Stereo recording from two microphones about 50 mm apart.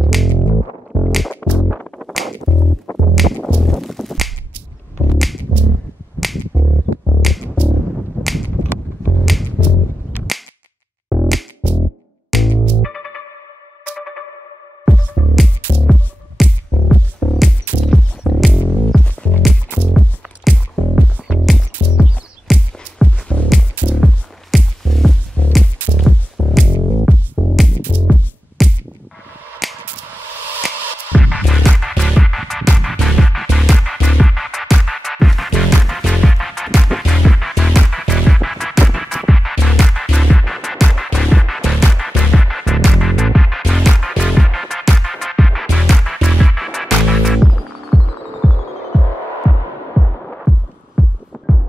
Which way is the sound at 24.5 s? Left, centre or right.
Centre.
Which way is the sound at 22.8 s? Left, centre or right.
Left.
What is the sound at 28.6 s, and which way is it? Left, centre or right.
Music, centre.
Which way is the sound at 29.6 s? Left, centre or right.
Centre.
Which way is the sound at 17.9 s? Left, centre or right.
Centre.